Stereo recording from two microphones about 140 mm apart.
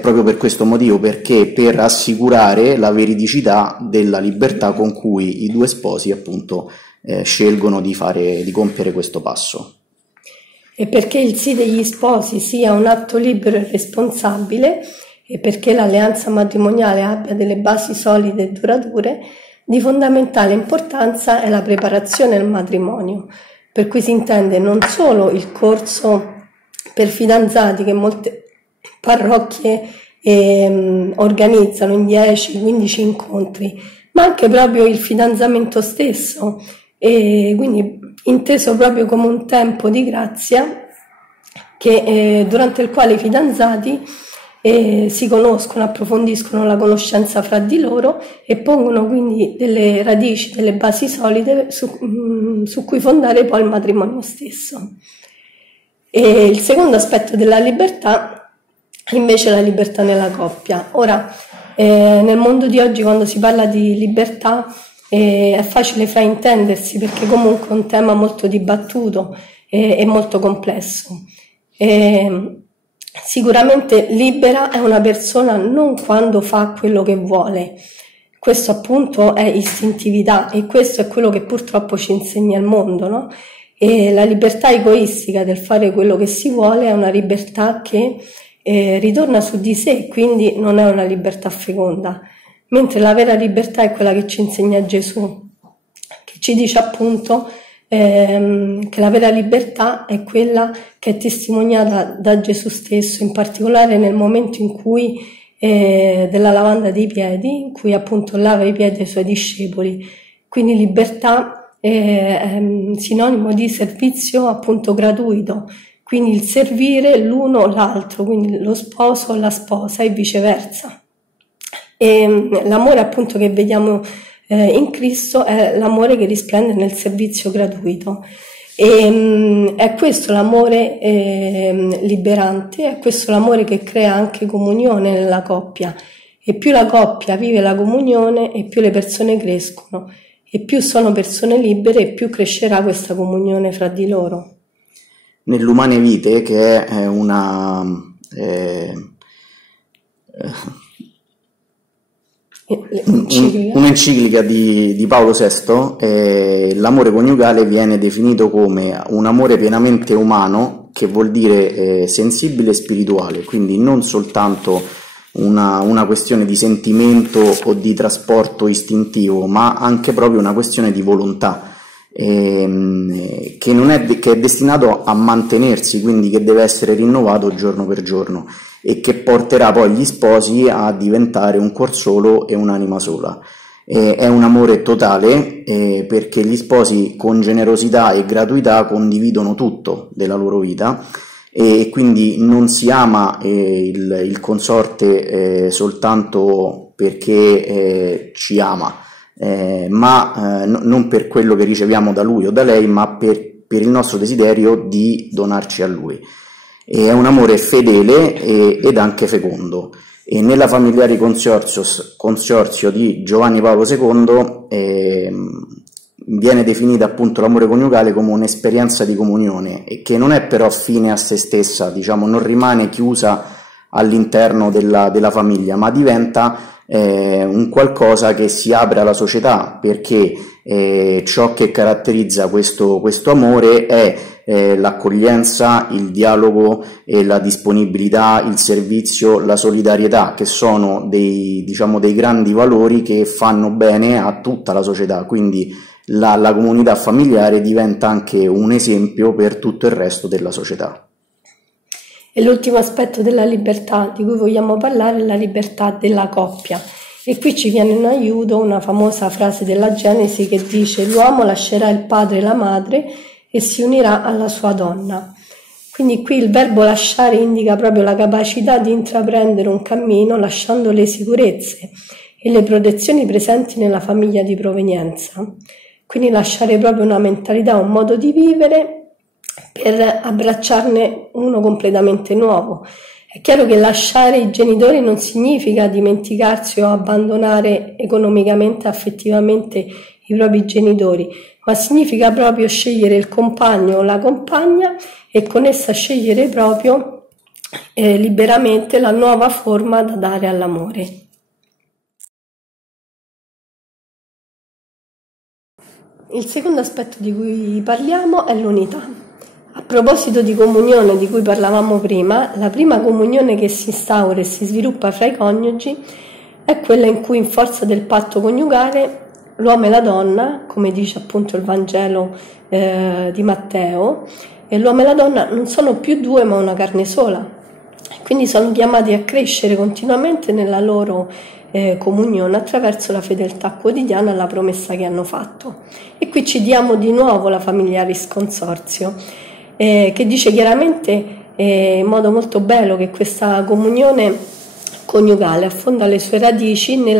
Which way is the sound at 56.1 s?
45° right (ahead or behind).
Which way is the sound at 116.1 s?
45° right (ahead or behind).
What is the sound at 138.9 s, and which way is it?
Speech, 45° right (ahead or behind).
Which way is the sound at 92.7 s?
50° right (ahead or behind).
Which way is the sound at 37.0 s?
45° right (ahead or behind).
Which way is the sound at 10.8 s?
40° right (ahead or behind).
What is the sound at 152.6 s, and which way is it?
Speech, 50° right (ahead or behind).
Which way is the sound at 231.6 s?
25° right (ahead or behind).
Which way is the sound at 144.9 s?
25° right (ahead or behind).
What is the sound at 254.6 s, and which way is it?
A woman's voice, 45° right (ahead or behind).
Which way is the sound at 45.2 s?
40° right (ahead or behind).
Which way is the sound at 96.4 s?
45° right (ahead or behind).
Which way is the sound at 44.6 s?
45° right (ahead or behind).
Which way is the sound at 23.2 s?
40° right (ahead or behind).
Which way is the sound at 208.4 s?
25° right (ahead or behind).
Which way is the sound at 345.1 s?
40° right (ahead or behind).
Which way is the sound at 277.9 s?
40° right (ahead or behind).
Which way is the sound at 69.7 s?
50° right (ahead or behind).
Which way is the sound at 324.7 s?
45° right (ahead or behind).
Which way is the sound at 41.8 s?
45° right (ahead or behind).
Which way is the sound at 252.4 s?
45° right (ahead or behind).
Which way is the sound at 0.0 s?
25° right (ahead or behind).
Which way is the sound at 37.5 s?
40° right (ahead or behind).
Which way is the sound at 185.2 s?
25° right (ahead or behind).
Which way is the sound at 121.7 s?
55° right (ahead or behind).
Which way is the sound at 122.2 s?
45° right (ahead or behind).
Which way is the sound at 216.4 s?
25° right (ahead or behind).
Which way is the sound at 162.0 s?
25° right (ahead or behind).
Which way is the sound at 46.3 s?
40° right (ahead or behind).